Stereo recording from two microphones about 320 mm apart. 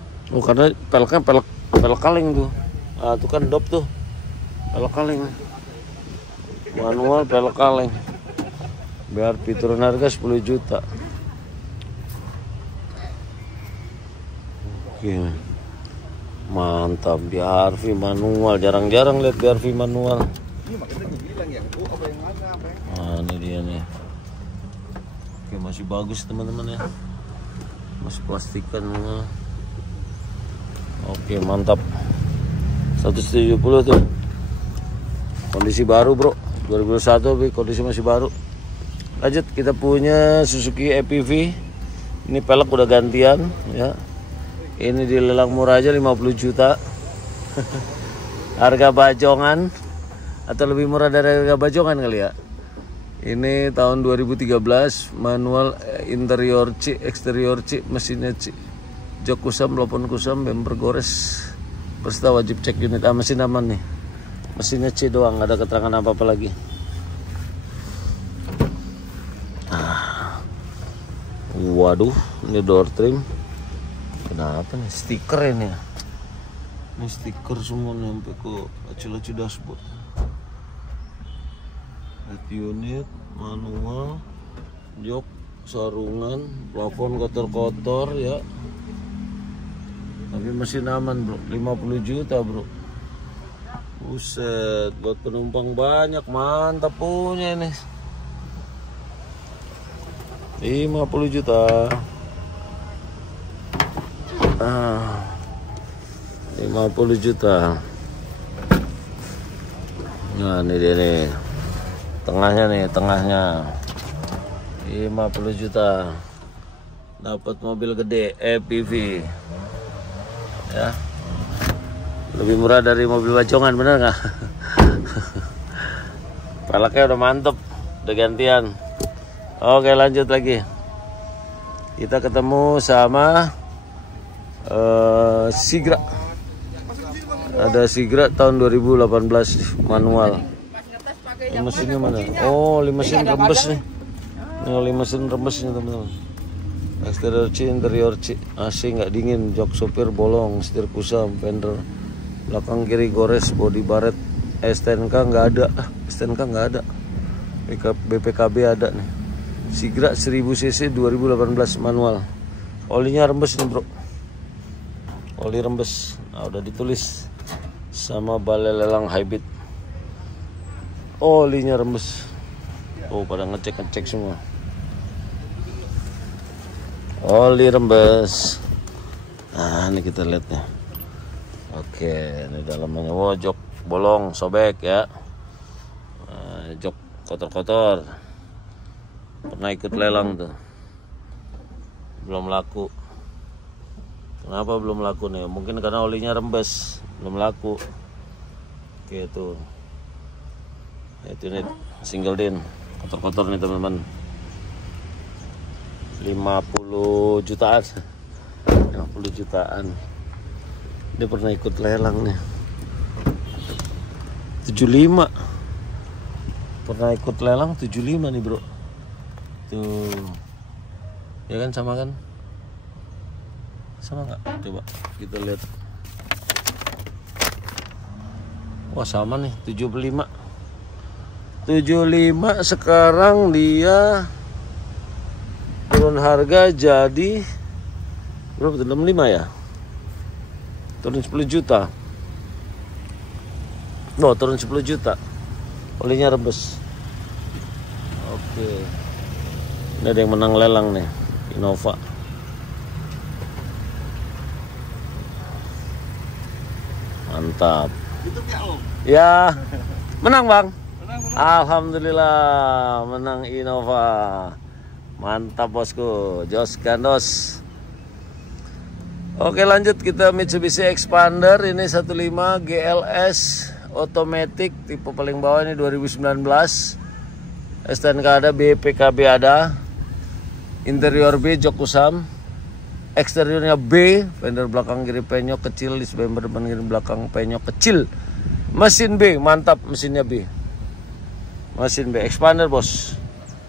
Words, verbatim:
Oh, karena peleknya pelek pelek kaleng tuh. Ah, itu kan dop tuh. Pelek kaleng. Manual pelek kaleng. Biar turun harga sepuluh juta. Oke. Mantap, B R V manual. Jarang-jarang lihat B R V manual. Nah, ini dia nih. Oke, masih bagus teman-teman ya. Masih plastikan. Oke, mantap. seratus tujuh puluh tuh. Kondisi baru, Bro. dua ribu satu tapi kondisi masih baru. Lanjut, kita punya Suzuki E P V. Ini pelek udah gantian ya. Ini dilelang murah aja lima puluh juta. Harga bajongan atau lebih murah dari harga bajongan kali ya. Ini tahun dua ribu tiga belas, manual interior C, eksterior C, mesinnya C. Jok kusam, pelopon kusam, bemper gores. Peserta wajib cek unit. Ah, mesin aman nih. Mesinnya C doang, nggak ada keterangan apa-apa lagi. Ah. Waduh, ini door trim. Kenapa nih? Stiker ini ya? Ini stiker semua sampai ke acu-acu dashboard. Head unit, manual, jok, sarungan, plafon kotor-kotor ya. Tapi mesin aman, Bro. lima puluh juta, Bro. Buset, buat penumpang banyak, mantap punya ini. lima puluh juta. Ah, lima puluh juta. Nah, ini dia nih. Tengahnya nih, tengahnya. lima puluh juta. Dapat mobil gede E P V. Ya. Lebih murah dari mobil bajongan, bener nggak? Peleknya udah mantep, udah gantian. Oke, lanjut lagi. Kita ketemu sama Uh, Sigra. Ada Sigra tahun dua ribu delapan belas manual. Mesinnya mana? Oh, mesin rembes nih. Ini mesin rembes nih teman-teman. Eksterior C, interior C. A C nggak dingin, jok sopir bolong, setir kusam, fender belakang kiri gores, body baret. S T N K nggak ada. S T N K nggak ada. B P K B ada nih. Sigra seribu cc dua ribu delapan belas manual. Olinya rembes nih, Bro. Oli rembes. Nah, udah ditulis sama balai lelang hybrid. Olinya rembes. Oh, pada ngecek-ngecek semua. Oli rembes. Nah, ini kita lihat ya. Oke, ini dalamnya. Oh, jok bolong, sobek ya. Nah, jok kotor-kotor. Pernah ikut lelang tuh. Belum laku. Kenapa belum laku nih? Mungkin karena olinya rembes, belum laku. Oke, tuh. Itu nih single din, kotor-kotor nih teman-teman. lima puluh jutaan. lima puluh jutaan. Dia pernah ikut lelang nih. tujuh puluh lima. Pernah ikut lelang tujuh puluh lima nih, Bro. Tuh. Ya kan, sama kan? Sama nggak? Coba kita lihat. Wah, sama nih, tujuh puluh lima. tujuh puluh lima sekarang dia turun harga jadi berapa? enam puluh lima ya? Turun sepuluh juta. Oh, turun sepuluh juta. Olinya rebes. Oke. Ini ada yang menang lelang nih, Innova. Mantap. Ya, menang Bang. Menang, menang. Alhamdulillah, menang Innova. Mantap bosku, Jos Gandos. Oke, lanjut kita Mitsubishi Expander ini satu koma lima G L S otomatis tipe paling bawah ini dua ribu sembilan belas. S T N K ada, B P K B ada. Interior B, jok kusam. Eksteriornya B, fender belakang kiri penyok kecil, list bumper depan kiri belakang penyok kecil. Mesin B, mantap mesinnya B. Mesin B, Expander bos.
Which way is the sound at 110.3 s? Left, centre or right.
Centre.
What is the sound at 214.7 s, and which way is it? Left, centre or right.
Speech, left.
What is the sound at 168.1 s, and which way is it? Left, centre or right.
Speech, centre.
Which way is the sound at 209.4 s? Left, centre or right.
Centre.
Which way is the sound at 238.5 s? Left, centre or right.
Centre.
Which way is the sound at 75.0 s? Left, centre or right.
Centre.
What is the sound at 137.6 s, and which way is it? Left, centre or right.
Speech, centre.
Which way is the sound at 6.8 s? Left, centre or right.
Centre.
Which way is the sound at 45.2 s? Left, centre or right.
Centre.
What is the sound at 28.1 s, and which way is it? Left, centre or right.
Speech, centre.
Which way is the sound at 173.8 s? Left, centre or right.
Centre.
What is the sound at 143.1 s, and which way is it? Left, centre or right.
Speech, right.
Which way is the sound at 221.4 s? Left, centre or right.
Centre.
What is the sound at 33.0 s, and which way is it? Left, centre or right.
Speech, centre.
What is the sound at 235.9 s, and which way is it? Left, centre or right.
Speech, centre.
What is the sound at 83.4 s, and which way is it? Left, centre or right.
Speech, centre.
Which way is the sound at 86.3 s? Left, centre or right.
Centre.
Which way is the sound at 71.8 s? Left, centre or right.
Centre.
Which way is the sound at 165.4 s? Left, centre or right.
Centre.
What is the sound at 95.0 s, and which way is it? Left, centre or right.
Speech, right.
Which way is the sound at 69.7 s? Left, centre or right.
Centre.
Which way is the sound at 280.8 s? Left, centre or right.
Centre.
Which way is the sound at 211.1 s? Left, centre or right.
Centre.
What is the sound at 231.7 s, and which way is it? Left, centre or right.
Speech, centre.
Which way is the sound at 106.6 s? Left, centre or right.
Centre.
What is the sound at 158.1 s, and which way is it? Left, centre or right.
Speech, centre.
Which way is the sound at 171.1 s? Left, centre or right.
Centre.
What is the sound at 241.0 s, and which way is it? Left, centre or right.
Speech, centre.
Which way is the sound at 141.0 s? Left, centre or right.
Right.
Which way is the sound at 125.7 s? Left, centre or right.
Centre.